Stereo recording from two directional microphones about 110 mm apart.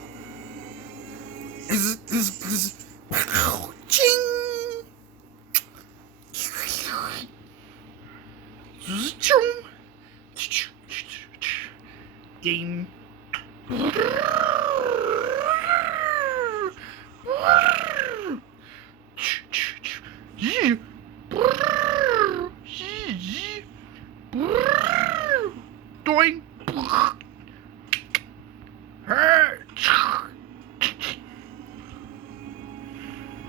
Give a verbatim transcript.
Ching! Game. Doing.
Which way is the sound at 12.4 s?
15° right (ahead or behind).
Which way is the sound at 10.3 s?
15° right (ahead or behind).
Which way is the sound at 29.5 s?
5° right (ahead or behind).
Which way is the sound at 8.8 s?
10° right (ahead or behind).